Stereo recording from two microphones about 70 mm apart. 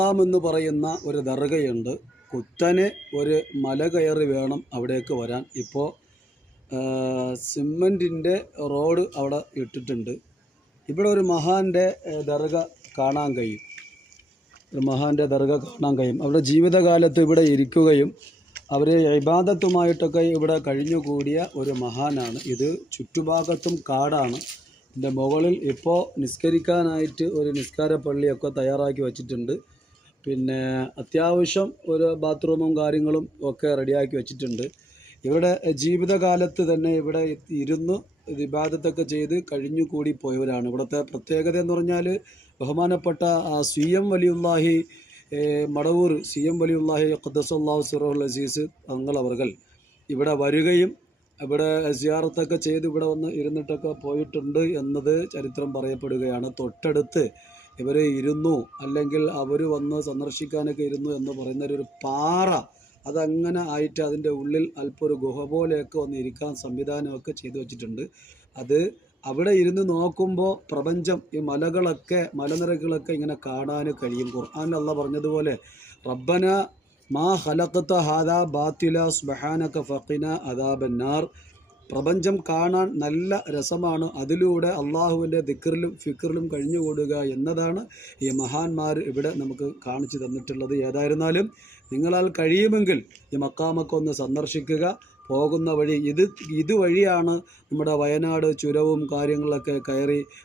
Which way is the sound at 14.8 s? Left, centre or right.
Left.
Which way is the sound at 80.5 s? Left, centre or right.
Left.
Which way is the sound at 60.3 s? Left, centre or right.
Left.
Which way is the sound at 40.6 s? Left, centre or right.
Left.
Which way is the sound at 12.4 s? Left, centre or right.
Left.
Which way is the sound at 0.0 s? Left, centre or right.
Left.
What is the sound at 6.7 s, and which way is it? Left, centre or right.
Speech, left.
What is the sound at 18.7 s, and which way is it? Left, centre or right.
A man's voice, left.